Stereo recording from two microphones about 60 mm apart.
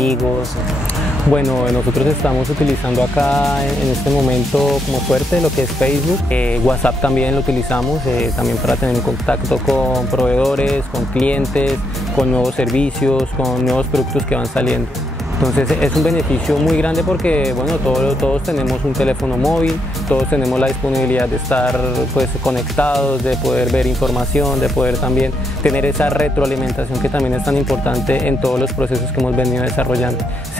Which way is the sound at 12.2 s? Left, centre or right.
Centre.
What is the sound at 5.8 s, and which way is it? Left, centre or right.
Speech, left.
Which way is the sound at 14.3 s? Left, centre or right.
Left.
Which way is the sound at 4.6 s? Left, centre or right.
Centre.